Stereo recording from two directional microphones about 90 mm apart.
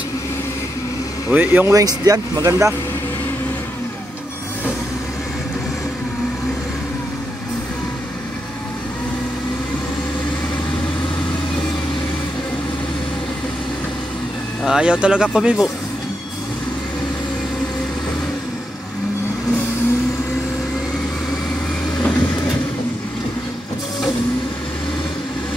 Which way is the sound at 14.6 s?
10° right (ahead or behind).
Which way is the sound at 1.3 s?
20° right (ahead or behind).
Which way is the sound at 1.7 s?
40° right (ahead or behind).